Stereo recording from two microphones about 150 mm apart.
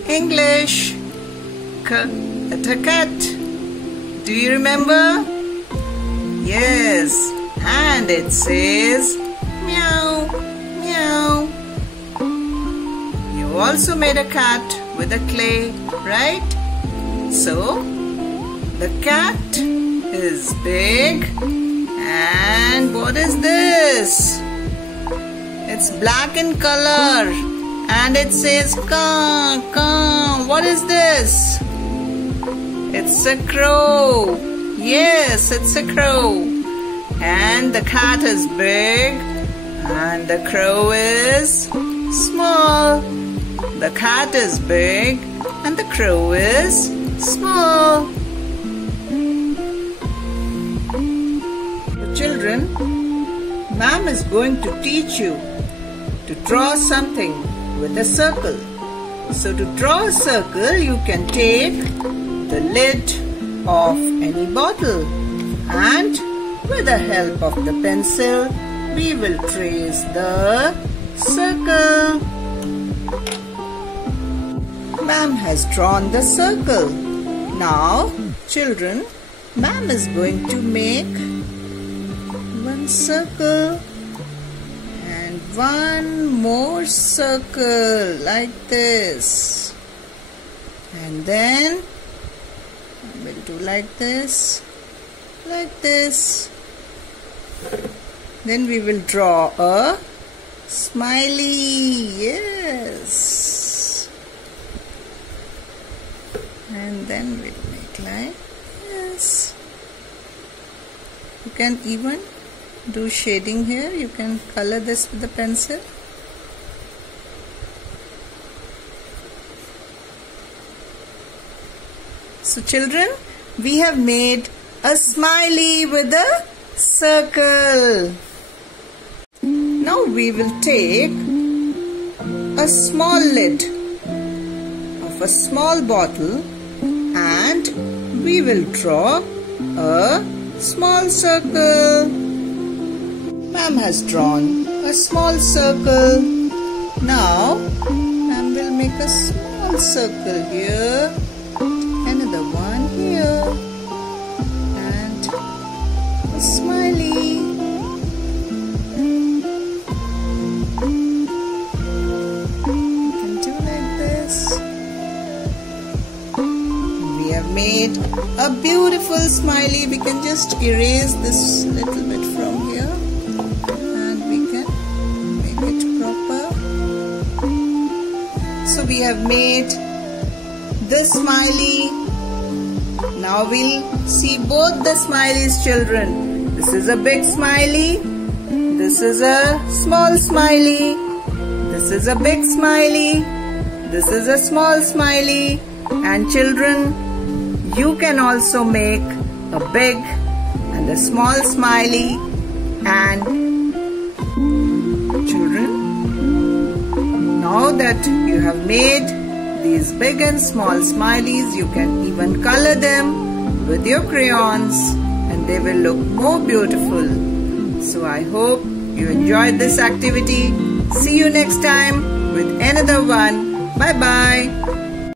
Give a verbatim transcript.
English. K the cat. Do you remember? Yes. And it says meow, meow. You also made a cat with a clay, right? So, the cat is big. And what is this? It's black in color. And it says caw, caw. What is this? It's a crow. Yes, it's a crow. And the cat is big. And the crow is small. The cat is big. And the crow is small. The children, Ma'am is going to teach you to draw something with a circle. So to draw a circle, you can take the lid of any bottle and with the help of the pencil, we will trace the circle. Ma'am has drawn the circle. Now, children, Ma'am is going to make one circle and one more circle like this. And then I will do like this, like this. Then we will draw a smiley. Yes. And then we'll make like this. You can even do shading here. You can color this with the pencil. So children, we have made a smiley with a circle. Now we will take a small lid of a small bottle and we will draw a small circle. Ma'am has drawn a small circle. Now Ma'am will make a small circle here, another one here, and a smiley. You can do like this. We have made a beautiful smiley. We can just erase this little bit from here. So we have made the smiley. Now we'll see both the smileys, children. This is a big smiley. This is a small smiley. This is a big smiley. This is a small smiley. And children, you can also make a big and a small smiley. And children, now that you have made these big and small smileys, you can even color them with your crayons and they will look more beautiful. So I hope you enjoyed this activity. See you next time with another one. Bye bye.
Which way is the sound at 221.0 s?
10° right (ahead or behind).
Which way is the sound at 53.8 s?
5° right (ahead or behind).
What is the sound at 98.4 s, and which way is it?
Speech, 20° left (ahead or behind).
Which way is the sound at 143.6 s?
25° left (ahead or behind).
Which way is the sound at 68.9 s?
5° right (ahead or behind).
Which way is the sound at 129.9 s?
20° left (ahead or behind).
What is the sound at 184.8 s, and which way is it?
Speech, 10° left (ahead or behind).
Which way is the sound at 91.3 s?
25° left (ahead or behind).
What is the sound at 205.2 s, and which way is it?
Music, 5° right (ahead or behind).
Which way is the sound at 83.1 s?
20° left (ahead or behind).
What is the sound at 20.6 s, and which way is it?
Speech, centre (ahead or behind).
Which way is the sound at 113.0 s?
15° left (ahead or behind).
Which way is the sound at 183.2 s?
20° left (ahead or behind).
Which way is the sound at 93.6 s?
25° left (ahead or behind).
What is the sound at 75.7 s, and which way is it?
Speech, 20° left (ahead or behind).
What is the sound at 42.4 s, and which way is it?
Speech, 10° right (ahead or behind).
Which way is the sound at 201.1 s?
5° right (ahead or behind).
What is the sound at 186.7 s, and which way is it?
Music, 10° right (ahead or behind).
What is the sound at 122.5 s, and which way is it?
A woman's voice, 15° left (ahead or behind).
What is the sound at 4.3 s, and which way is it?
Speech, centre (ahead or behind).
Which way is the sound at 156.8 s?
20° left (ahead or behind).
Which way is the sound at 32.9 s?
10° right (ahead or behind).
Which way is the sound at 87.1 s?
20° left (ahead or behind).